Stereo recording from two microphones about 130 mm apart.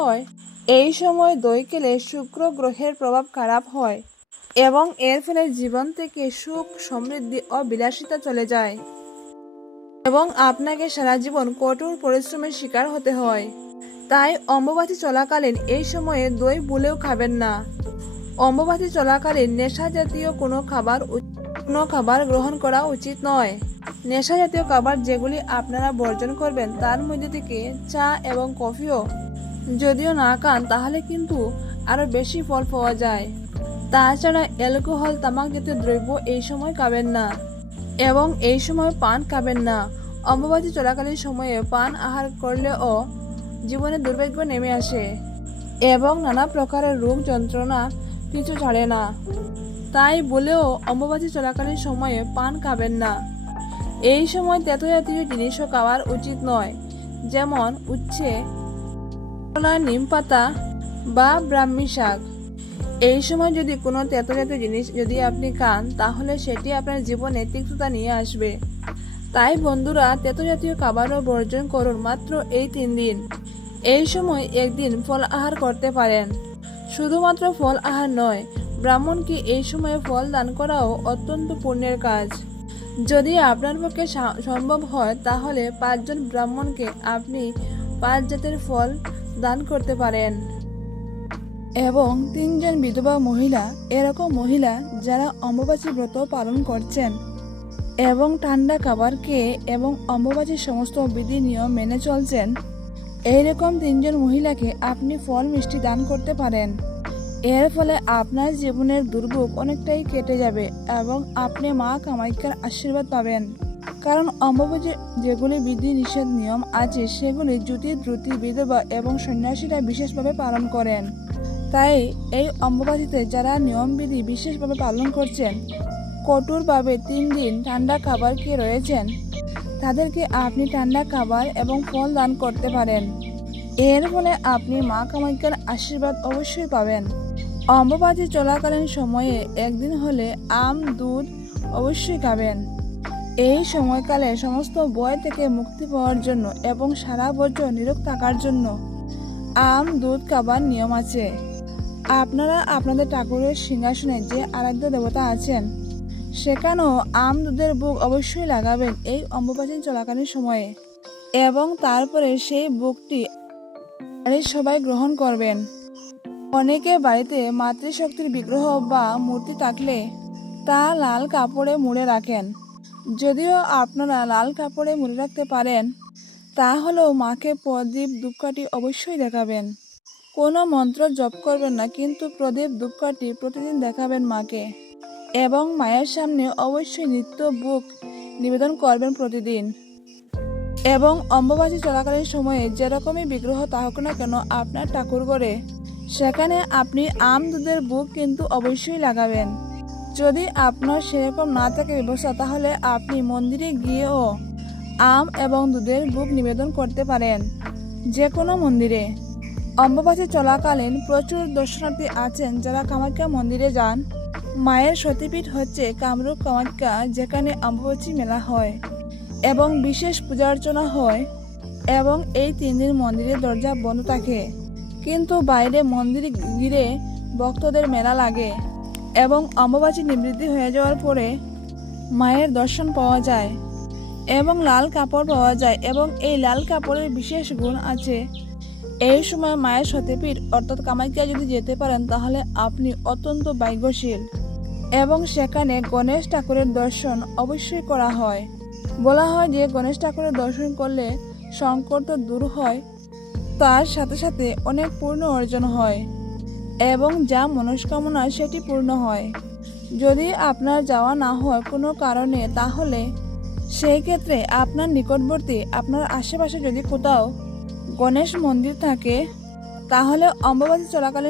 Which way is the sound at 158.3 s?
35° left (ahead or behind).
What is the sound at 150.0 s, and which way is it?
Speech, 35° left (ahead or behind).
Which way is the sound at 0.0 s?
35° left (ahead or behind).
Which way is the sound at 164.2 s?
35° left (ahead or behind).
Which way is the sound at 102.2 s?
50° left (ahead or behind).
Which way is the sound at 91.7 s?
40° left (ahead or behind).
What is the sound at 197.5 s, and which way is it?
Speech, 35° left (ahead or behind).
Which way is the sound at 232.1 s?
50° left (ahead or behind).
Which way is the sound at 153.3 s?
30° left (ahead or behind).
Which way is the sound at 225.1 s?
40° left (ahead or behind).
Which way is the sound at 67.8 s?
35° left (ahead or behind).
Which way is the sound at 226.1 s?
40° left (ahead or behind).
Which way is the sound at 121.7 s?
45° left (ahead or behind).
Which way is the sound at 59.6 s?
35° left (ahead or behind).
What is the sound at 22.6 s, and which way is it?
A woman's voice, 35° left (ahead or behind).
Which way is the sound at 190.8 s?
50° left (ahead or behind).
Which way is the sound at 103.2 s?
40° left (ahead or behind).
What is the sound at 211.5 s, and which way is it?
Speech, 60° left (ahead or behind).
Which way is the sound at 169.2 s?
25° left (ahead or behind).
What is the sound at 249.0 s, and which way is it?
Speech, 35° left (ahead or behind).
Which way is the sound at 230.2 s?
60° left (ahead or behind).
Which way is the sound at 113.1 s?
40° left (ahead or behind).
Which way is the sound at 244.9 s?
40° left (ahead or behind).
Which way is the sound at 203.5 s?
40° left (ahead or behind).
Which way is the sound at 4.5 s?
20° left (ahead or behind).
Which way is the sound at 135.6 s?
35° left (ahead or behind).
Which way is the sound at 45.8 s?
30° left (ahead or behind).